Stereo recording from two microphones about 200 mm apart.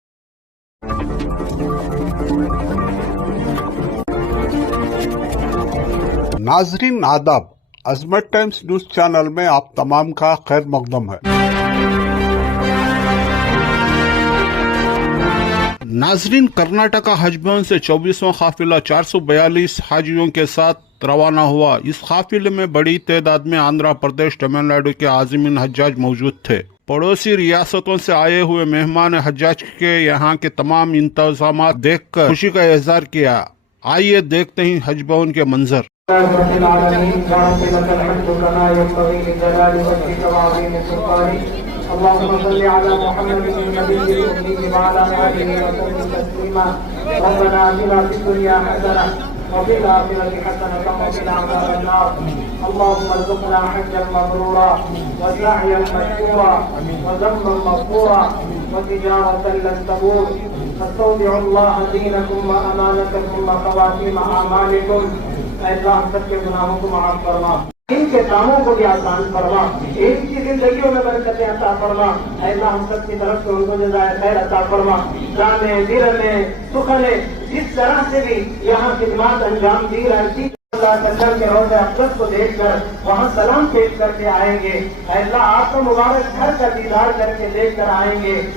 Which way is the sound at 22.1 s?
45° left (ahead or behind).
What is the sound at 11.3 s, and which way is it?
Music, centre (ahead or behind).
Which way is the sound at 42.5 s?
30° left (ahead or behind).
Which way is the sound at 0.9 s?
Centre (ahead or behind).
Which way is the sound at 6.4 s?
20° left (ahead or behind).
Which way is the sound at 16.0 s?
50° left (ahead or behind).